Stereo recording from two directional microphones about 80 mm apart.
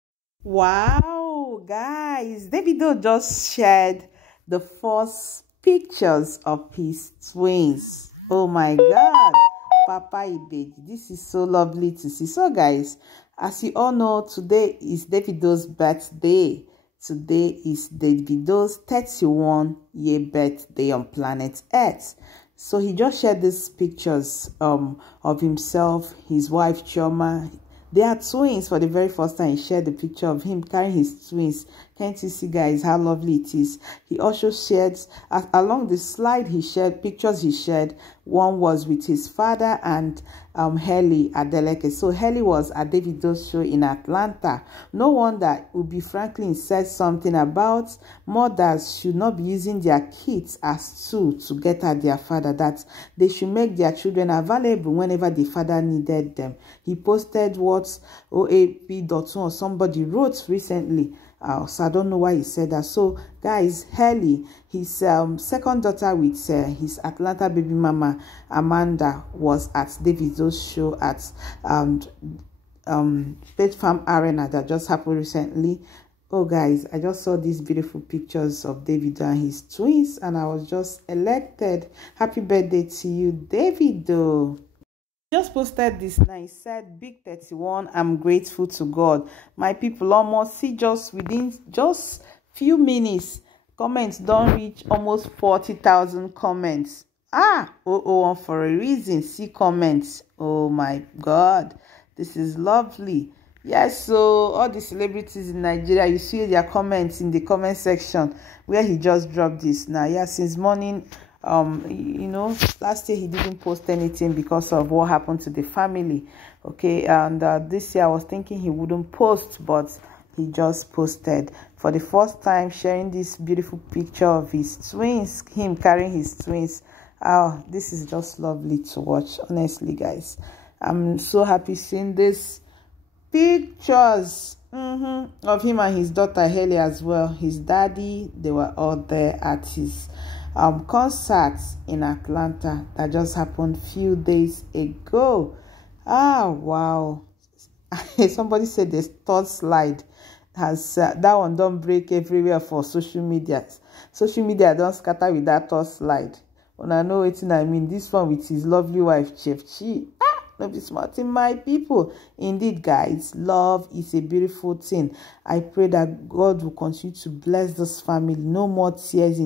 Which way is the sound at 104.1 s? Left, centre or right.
Left.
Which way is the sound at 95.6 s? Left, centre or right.
Right.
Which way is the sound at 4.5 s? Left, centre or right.
Left.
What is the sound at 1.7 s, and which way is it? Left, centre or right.
A woman's voice, left.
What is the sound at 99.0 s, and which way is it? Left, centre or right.
A woman's voice, right.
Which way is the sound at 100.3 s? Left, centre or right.
Left.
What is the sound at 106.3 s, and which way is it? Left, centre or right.
A woman's voice, left.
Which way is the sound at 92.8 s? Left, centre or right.
Left.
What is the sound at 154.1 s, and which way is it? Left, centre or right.
A woman's voice, left.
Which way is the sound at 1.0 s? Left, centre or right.
Left.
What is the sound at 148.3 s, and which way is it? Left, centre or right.
A woman's voice, left.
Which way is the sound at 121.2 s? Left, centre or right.
Centre.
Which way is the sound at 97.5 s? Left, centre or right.
Left.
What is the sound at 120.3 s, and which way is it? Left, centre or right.
Speech, right.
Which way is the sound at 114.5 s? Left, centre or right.
Right.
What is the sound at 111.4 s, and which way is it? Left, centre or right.
Speech, centre.